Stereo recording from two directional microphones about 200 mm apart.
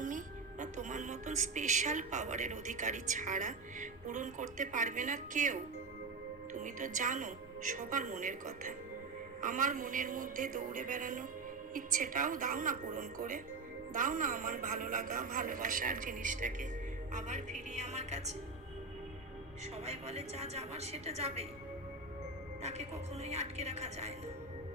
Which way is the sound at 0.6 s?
40° right (ahead or behind).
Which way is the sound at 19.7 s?
30° right (ahead or behind).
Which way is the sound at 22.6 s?
35° right (ahead or behind).